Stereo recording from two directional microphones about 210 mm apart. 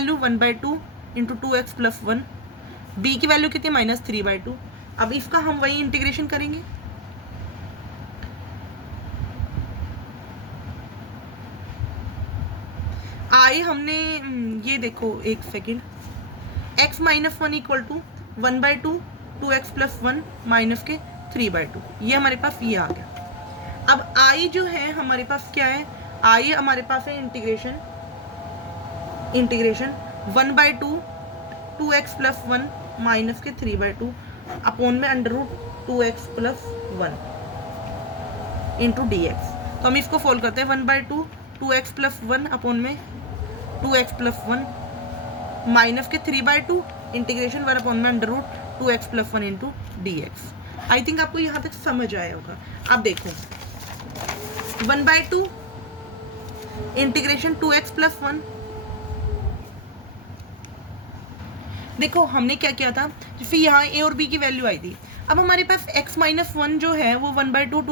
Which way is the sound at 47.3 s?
55° right (ahead or behind).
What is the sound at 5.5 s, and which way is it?
Speech, 55° right (ahead or behind).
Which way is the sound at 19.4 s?
50° right (ahead or behind).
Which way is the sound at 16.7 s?
50° right (ahead or behind).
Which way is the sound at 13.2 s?
50° right (ahead or behind).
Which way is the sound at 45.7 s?
55° right (ahead or behind).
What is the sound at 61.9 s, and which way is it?
A woman's voice, 40° right (ahead or behind).